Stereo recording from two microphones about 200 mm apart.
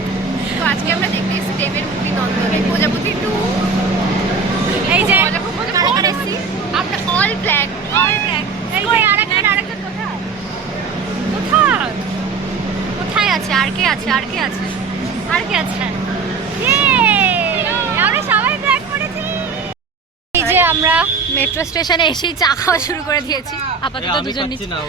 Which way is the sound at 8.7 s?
10° right (ahead or behind).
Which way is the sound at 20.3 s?
10° right (ahead or behind).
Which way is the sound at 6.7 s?
5° left (ahead or behind).